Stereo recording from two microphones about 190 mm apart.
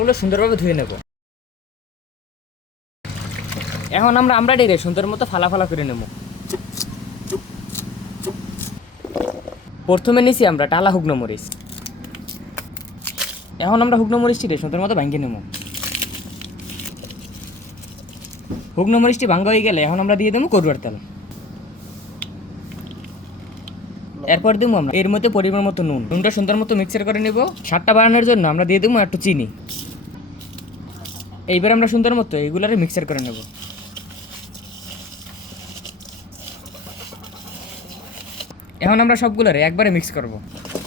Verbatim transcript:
ওগুলো সুন্দরভাবে ধুয়ে নেব। এখন আমরা আমরা ডেরে সুন্দর মতো ফালা ফালা করে নেব। প্রথমে নিছি আমরা টালা শুকনো মরিচ। এখন আমরা শুকনো মরিচটি সুন্দর মতো ভাঙিয়ে নেব। শুকনো মরিচটি ভাঙা হয়ে গেলে এখন আমরা দিয়ে দেবো করুয়ার তেল। এরপর দেবো আমরা এর মধ্যে পরিমাণ মতো নুন। নুনটা সুন্দর মতো মিক্সার করে নেব। স্বাদটা বাড়ানোর জন্য আমরা দিয়ে দেবো একটু চিনি। এইবার আমরা সুন্দর মতো এইগুলারে মিক্সার করে নেব। এখন আমরা সবগুলোরে একবারে মিক্স করব।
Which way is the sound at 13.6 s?
25° left (ahead or behind).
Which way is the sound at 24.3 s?
40° left (ahead or behind).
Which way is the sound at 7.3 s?
10° left (ahead or behind).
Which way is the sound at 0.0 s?
55° left (ahead or behind).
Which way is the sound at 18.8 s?
40° left (ahead or behind).